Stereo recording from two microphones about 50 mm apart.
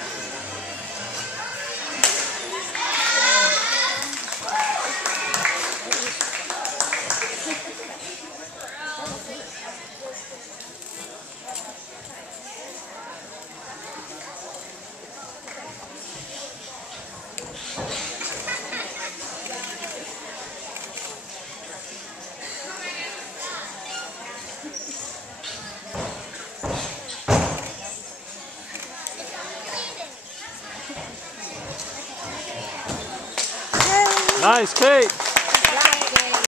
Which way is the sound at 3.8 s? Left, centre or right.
Centre.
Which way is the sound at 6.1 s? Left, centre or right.
Right.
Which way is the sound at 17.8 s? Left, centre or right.
Centre.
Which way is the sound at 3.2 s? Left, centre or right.
Right.